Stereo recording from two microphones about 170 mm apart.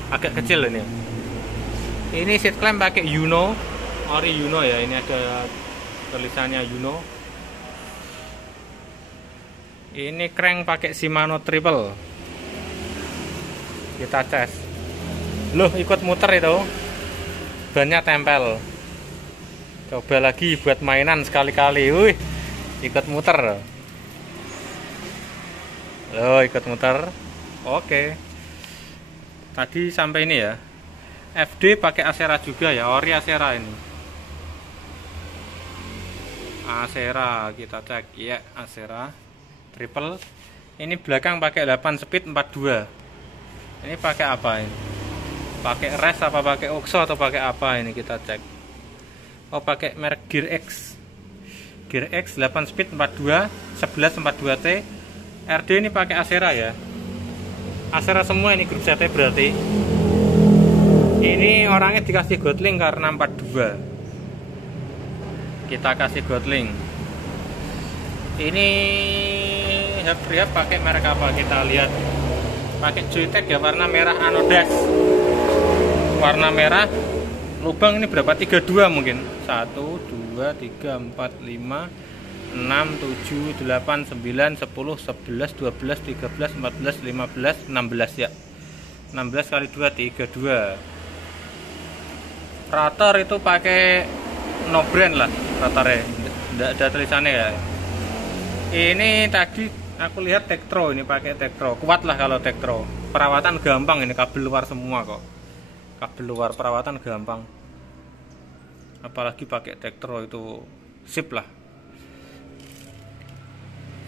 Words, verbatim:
agak kecil ini. Ini seat clamp pakai Yuno, ori Yuno ya. Ini ada tulisannya Yuno. Ini crank pakai Shimano triple. Kita tes. Loh, ikut muter itu. Bannya tempel. Coba lagi buat mainan sekali-kali. Wih, ikut muter. Loh, ikut muter. Oke. Tadi sampai ini ya. F D pakai Acera juga ya, ori Acera ini. Acera kita cek. Ya, Acera triple. Ini belakang pakai delapan speed empat dua. Ini pakai apa ini? Pakai res apa pakai oxo atau pakai apa ini, kita cek. Oh, pakai merek Gear X. Gear X delapan speed empat dua, sebelas empat dua T. R D ini pakai Acera ya. Acera semua ini grup C T berarti. Ini orangnya dikasih Goldlink karena empat dua. Kita kasih Goldlink. Ini hub-hub pakai merek apa, kita lihat. Pakai Joytech ya, warna merah anodas. Warna merah. Lubang ini berapa? tiga puluh dua mungkin. satu, dua, tiga, empat, lima, enam, tujuh, delapan, sembilan, sepuluh, sebelas, dua belas, tiga belas, empat belas, lima belas, enam belas ya. enam belas kali dua, tiga puluh dua. Rotor itu pakai no brand lah rotornya. Tidak ada tulisannya ya. Ini tadi aku lihat Tektro, ini pakai Tektro. Kuat lah kalau Tektro. Perawatan gampang, ini kabel luar semua kok. Kabel luar perawatan gampang. Apalagi pakai Tektro itu sip lah.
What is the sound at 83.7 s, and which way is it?
Speech, centre (ahead or behind).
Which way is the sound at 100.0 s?
20° right (ahead or behind).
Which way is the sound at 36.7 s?
15° right (ahead or behind).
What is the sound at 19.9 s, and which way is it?
Speech, centre (ahead or behind).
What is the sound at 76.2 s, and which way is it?
Speech, centre (ahead or behind).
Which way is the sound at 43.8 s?
10° left (ahead or behind).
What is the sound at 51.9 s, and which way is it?
Speech, 5° right (ahead or behind).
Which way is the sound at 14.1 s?
5° right (ahead or behind).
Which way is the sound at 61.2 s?
15° right (ahead or behind).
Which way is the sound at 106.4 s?
25° right (ahead or behind).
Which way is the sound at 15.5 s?
5° right (ahead or behind).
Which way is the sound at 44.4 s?
25° left (ahead or behind).